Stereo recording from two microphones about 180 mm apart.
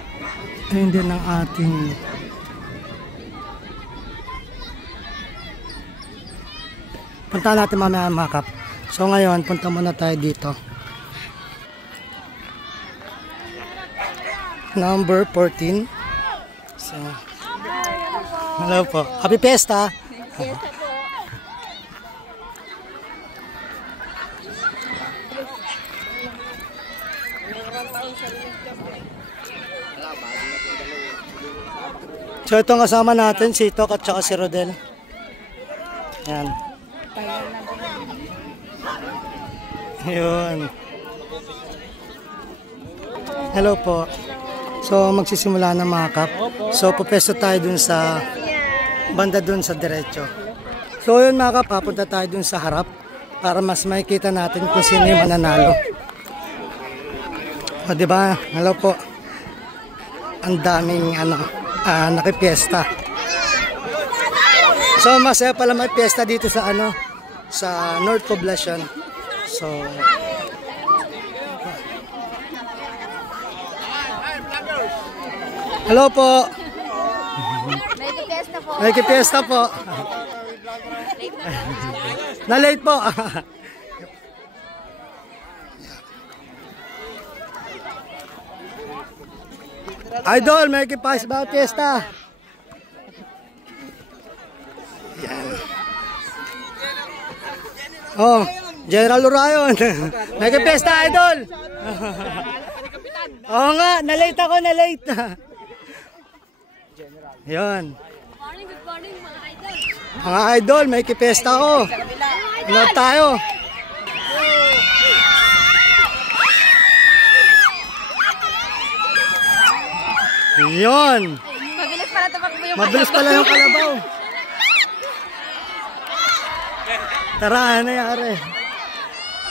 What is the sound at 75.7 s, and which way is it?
Speech, 5° right (ahead or behind).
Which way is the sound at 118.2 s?
40° left (ahead or behind).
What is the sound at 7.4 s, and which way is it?
Speech, 10° right (ahead or behind).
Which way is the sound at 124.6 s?
75° right (ahead or behind).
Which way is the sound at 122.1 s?
20° right (ahead or behind).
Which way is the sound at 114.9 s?
35° right (ahead or behind).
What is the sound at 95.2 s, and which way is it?
Chatter, centre (ahead or behind).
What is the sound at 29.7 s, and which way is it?
Run, 55° left (ahead or behind).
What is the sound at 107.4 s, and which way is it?
A man's voice, 10° right (ahead or behind).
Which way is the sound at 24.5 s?
60° left (ahead or behind).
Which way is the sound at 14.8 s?
5° right (ahead or behind).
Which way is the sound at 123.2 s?
20° right (ahead or behind).